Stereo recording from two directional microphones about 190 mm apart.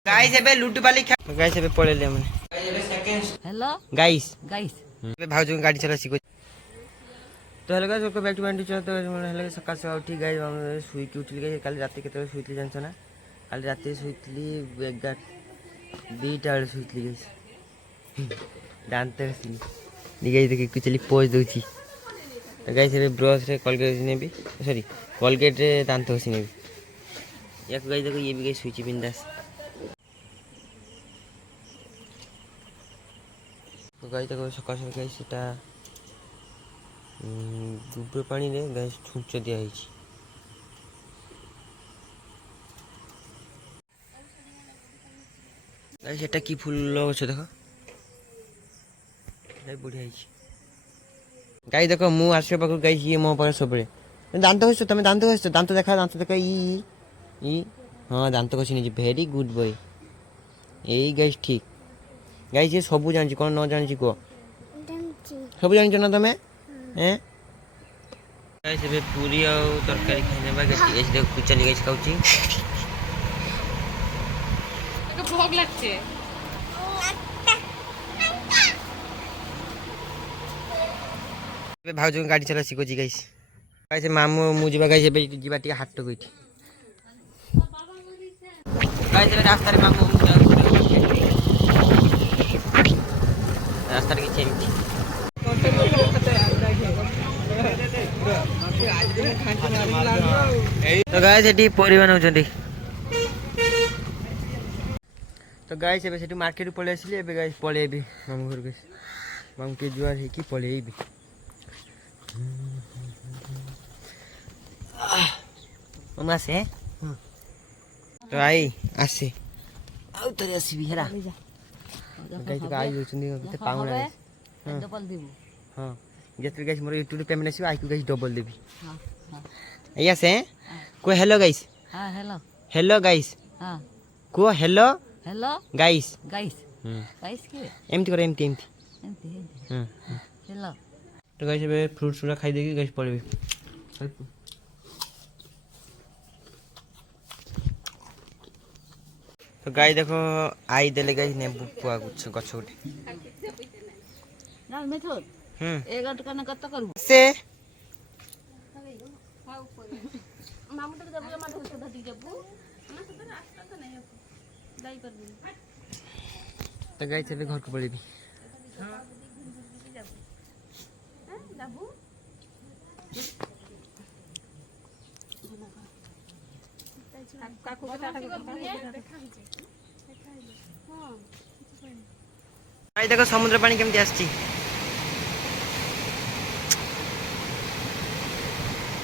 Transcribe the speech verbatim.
Guys एबे लूटी वाली गाइस एबे पळेले माने गाइस एबे सेकंड हेलो गाइस गाइस एबे भाउजो गाड़ी चला सिको तो hello guys welcome back to my channel. तो हेलो सकाळ सकाळ उठी गाइस हम सुई के उठली गाइस काल रात केते सुईतली जानछ ना काल रात सुईतली एगार बीटा वाले सुईतली गाइस दांत हसली दी गाइस देखि कुचली पोज दोची तो गाइस एबे ब्रश रे कोलगेट नेबी सॉरी कोलगेट रे दांत हसी नेबी एक गाइस देखो ये भी गाइस सुईची बिंदास तो गाइस देखो सकाळ सकाळ गाइस सेटा गोबर पानी रे गाइस छुंच दिया हिची गाइस सेटा की फूल गछ देखो भाई बढ़िया हिची गाइस देखो मु आसे पाखु गाइस ये मो पाखे सबले दांत हस तमे दांत हस दांत देखा दांत देखा ई ई हां दांत कछि नि वेरी गुड बॉय एई गाइस ठीक गाइस ये सब जानछि कोन न जानछि को सब जानछ ना तमे हैं गाइस एबे पूरी आ तरकारी खाने बा गटी गाइस देखो चली गाइस खाउची तो भोग लागছে एबे भाउजो गाड़ी चला सिको जी गाइस गाइस मामू मु जीवा गाइस एबे जीवा टी हाट तो गइठी गाइस एबे रास्ता रे मामू रास्ता रे की चेंटी तो गाइस एटी परिवार होचंदी तो गाइस एबे सेटी मार्केट पळे आसिले एबे गाइस पळे बी मामू घर गाइस मामू के जुआर हे की पळे बी मामा से तो आई आसे आउ तरी आसीबी हेरा गाइस गाई होचंदी ते पाउना डबल देबो हां जेतरे गाइस मोर यूट्यूब पेमेंट आसी आई को गाइस डबल देबी हां हां आइया से को हेलो गाइस हां हेलो हेलो गाइस हां को hello hello guys guys guys के एमती करे एमती एमती एमती हां हेलो तो गाइस बे फ्रूट सुरा खाई देगी गाइस पड़बे तो गाइस देखो आई देले गाइस नेबू पुआ कुछ गछ उठे ना मेथड हम एक गट कने कत करबो से मामू तो जब मां धोतो धटी जबू ना तो रास्ता तो नहीं लाई कर दी तो गाइस चले घर को पड़ेबी हां जाबू काकू का टाटा हां आई देखो समुद्र पानी केमती आछी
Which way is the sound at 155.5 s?
5° left (ahead or behind).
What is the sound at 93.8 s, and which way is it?
Speech, 5° right (ahead or behind).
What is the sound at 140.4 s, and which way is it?
Speech, centre (ahead or behind).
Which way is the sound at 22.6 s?
20° left (ahead or behind).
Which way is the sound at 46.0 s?
25° left (ahead or behind).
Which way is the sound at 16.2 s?
15° left (ahead or behind).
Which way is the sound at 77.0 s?
Centre (ahead or behind).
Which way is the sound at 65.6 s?
25° left (ahead or behind).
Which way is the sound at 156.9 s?
10° left (ahead or behind).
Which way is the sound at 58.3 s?
30° left (ahead or behind).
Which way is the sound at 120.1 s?
25° left (ahead or behind).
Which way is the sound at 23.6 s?
5° left (ahead or behind).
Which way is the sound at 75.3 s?
45° left (ahead or behind).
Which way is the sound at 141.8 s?
Centre (ahead or behind).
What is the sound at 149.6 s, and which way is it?
A man's voice, 10° left (ahead or behind).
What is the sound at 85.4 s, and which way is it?
A man's voice, 15° left (ahead or behind).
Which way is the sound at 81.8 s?
5° left (ahead or behind).